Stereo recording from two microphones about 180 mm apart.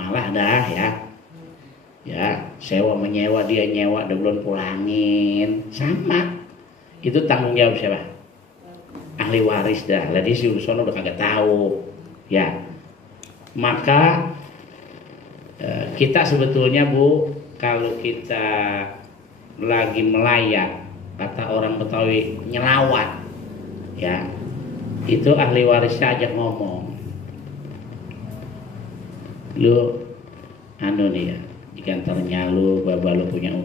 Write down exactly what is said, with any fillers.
malah dah ya. Ya, sewa menyewa, dia nyewa udah belum pulangin, sama. Itu tanggung jawab siapa? Ahli waris dah. Lah dia si sono udah kagak tahu. Ya. Maka eh, kita sebetulnya Bu, kalau kita lagi melayat, kata orang Betawi nyelawat. Ya. Itu ahli warisnya aja ngomong. Lu anu nih ya, jika antaranya lu baba lu punya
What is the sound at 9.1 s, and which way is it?
A man's voice, 45° left (ahead or behind).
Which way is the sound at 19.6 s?
45° left (ahead or behind).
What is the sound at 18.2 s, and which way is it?
A man's voice, 45° left (ahead or behind).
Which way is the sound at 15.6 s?
40° left (ahead or behind).